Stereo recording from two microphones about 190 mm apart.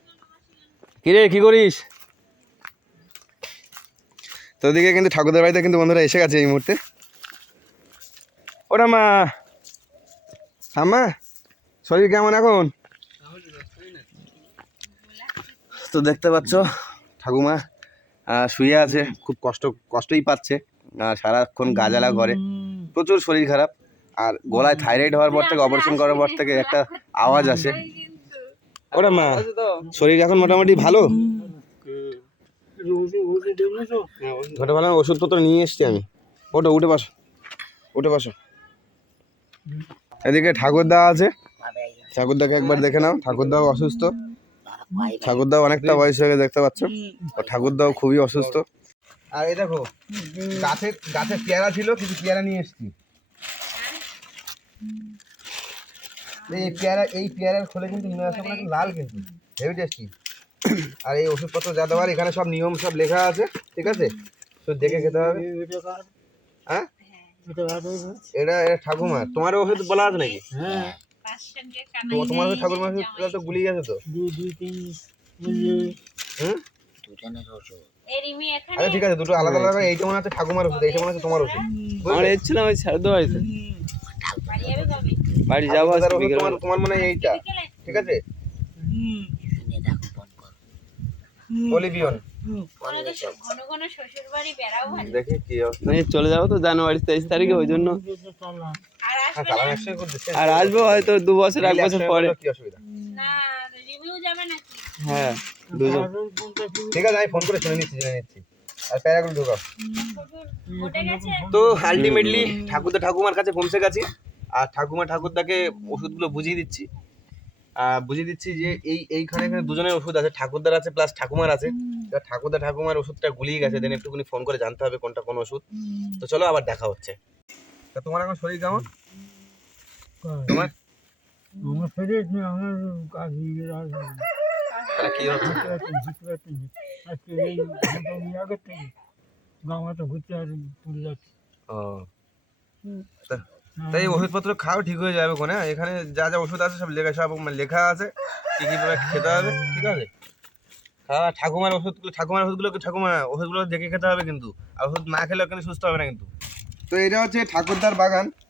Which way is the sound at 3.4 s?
10° right (ahead or behind).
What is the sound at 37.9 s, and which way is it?
Speech, 35° left (ahead or behind).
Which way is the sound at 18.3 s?
10° left (ahead or behind).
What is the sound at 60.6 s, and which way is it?
Speech, 15° right (ahead or behind).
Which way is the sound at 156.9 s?
5° left (ahead or behind).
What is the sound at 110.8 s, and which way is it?
Speech, 35° left (ahead or behind).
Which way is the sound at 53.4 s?
10° right (ahead or behind).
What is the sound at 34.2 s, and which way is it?
Speech, 45° left (ahead or behind).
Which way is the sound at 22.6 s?
Centre (ahead or behind).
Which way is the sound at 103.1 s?
35° left (ahead or behind).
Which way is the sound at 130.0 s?
5° right (ahead or behind).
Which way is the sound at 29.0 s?
30° left (ahead or behind).